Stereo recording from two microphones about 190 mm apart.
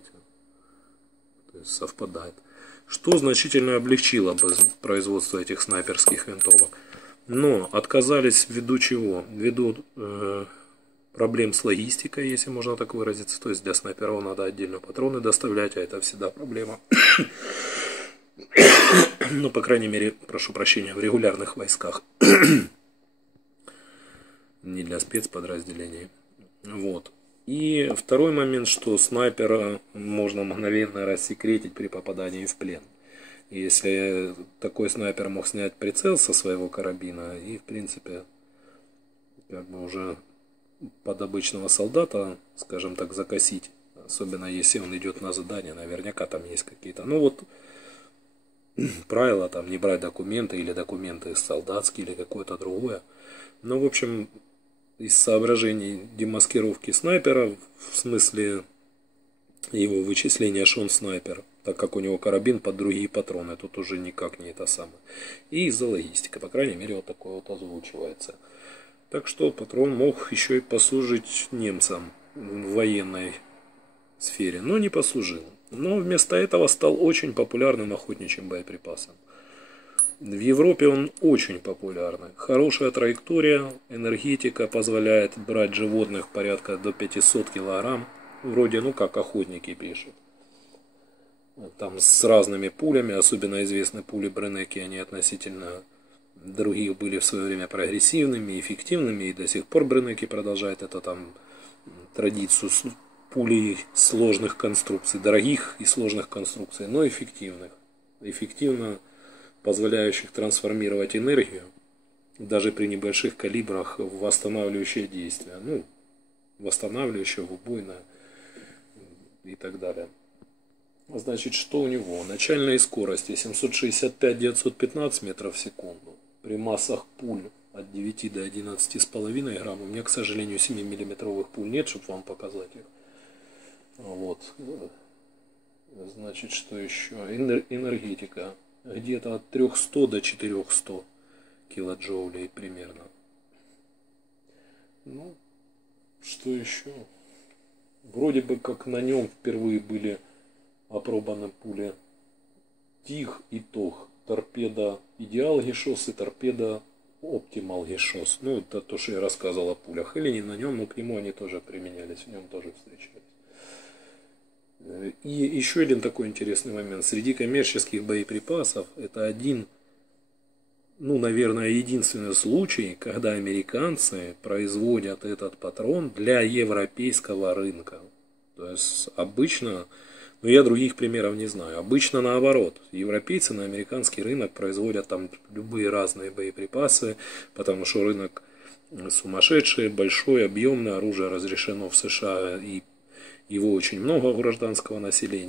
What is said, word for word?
То есть совпадает. Что значительно облегчило бы производство этих снайперских винтовок. Но отказались ввиду чего? Ввиду э, проблем с логистикой, если можно так выразиться. То есть для снайперов надо отдельно патроны доставлять, а это всегда проблема. Ну, по крайней мере, прошу прощения, в регулярных войсках. Не для спецподразделений. Вот. И второй момент, что снайпера можно мгновенно рассекретить при попадании в плен. Если такой снайпер мог снять прицел со своего карабина, и в принципе как бы уже под обычного солдата, скажем так, закосить, особенно если он идет на задание, наверняка там есть какие-то, ну вот правила там не брать документы или документы солдатские или какое-то другое. Но в общем из соображений демаскировки снайпера, в смысле его вычисления, что он снайпер, так как у него карабин под другие патроны, тут уже никак не это самое. И из-за логистики, по крайней мере, вот такое вот озвучивается. Так что патрон мог еще и послужить немцам в военной сфере, но не послужил. Но вместо этого стал очень популярным охотничьим боеприпасом. В Европе он очень популярный. Хорошая траектория, энергетика позволяет брать животных порядка до пятисот килограмм. Вроде, ну как охотники пишут. Там с разными пулями, особенно известны пули Бренеки, они относительно других были в свое время прогрессивными, эффективными. И до сих пор Бренеки продолжает это там традицию пулей сложных конструкций, дорогих и сложных конструкций, но эффективных. Эффективно позволяющих трансформировать энергию, даже при небольших калибрах, в восстанавливающее действие. Ну, восстанавливающее, в убойное и так далее. Значит, что у него? Начальные скорости семьсот шестьдесят пять — девятьсот пятнадцать метров в секунду. При массах пуль от девяти до одиннадцати с половиной грамм. У меня, к сожалению, семимиллиметровых пуль нет, чтобы вам показать их. Вот. Значит, что еще? Энергетика. Где-то от трёхсот до четырёхсот килоджоулей примерно. Ну, что еще? Вроде бы как на нем впервые были опробованы пули ТИГ и ТОГ. Торпеда Идеал Гешос и торпеда Оптимал Гешос. Ну, это то, что я рассказывал о пулях. Или не на нем, но к нему они тоже применялись, в нем тоже встречались. И еще один такой интересный момент. Среди коммерческих боеприпасов это один, ну, наверное, единственный случай, когда американцы производят этот патрон для европейского рынка. То есть обычно, ну, я других примеров не знаю, обычно наоборот. Европейцы на американский рынок производят там любые разные боеприпасы, потому что рынок сумасшедший, большой, объемный, оружие разрешено в США и его очень много у гражданского населения.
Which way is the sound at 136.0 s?
15° right (ahead or behind).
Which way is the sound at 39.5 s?
5° right (ahead or behind).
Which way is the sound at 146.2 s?
15° right (ahead or behind).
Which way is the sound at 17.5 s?
10° right (ahead or behind).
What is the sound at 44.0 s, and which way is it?
Speech, 5° right (ahead or behind).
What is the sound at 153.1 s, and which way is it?
Speech, 10° right (ahead or behind).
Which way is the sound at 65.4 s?
10° right (ahead or behind).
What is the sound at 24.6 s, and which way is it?
Speech, 10° right (ahead or behind).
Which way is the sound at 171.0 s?
10° right (ahead or behind).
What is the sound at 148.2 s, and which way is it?
Speech, 15° right (ahead or behind).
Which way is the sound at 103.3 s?
10° right (ahead or behind).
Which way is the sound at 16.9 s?
Centre (ahead or behind).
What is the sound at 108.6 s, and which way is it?
Speech, 10° right (ahead or behind).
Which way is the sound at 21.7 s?
10° right (ahead or behind).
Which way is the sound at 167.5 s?
5° left (ahead or behind).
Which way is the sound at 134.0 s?
20° right (ahead or behind).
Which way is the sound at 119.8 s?
15° right (ahead or behind).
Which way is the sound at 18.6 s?
Centre (ahead or behind).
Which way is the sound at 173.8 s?
10° right (ahead or behind).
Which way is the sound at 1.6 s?
10° right (ahead or behind).